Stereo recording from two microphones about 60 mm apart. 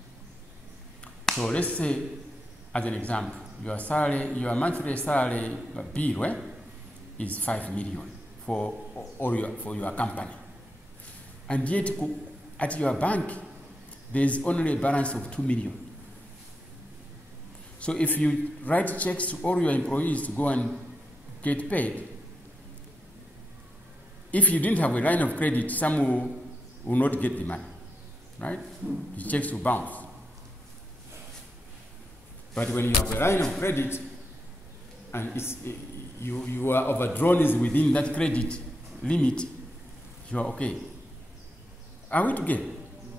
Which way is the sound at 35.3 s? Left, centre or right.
Left.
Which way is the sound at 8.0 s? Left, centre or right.
Centre.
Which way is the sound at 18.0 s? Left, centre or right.
Left.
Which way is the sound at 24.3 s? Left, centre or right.
Left.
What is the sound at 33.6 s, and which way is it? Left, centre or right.
A man's voice, left.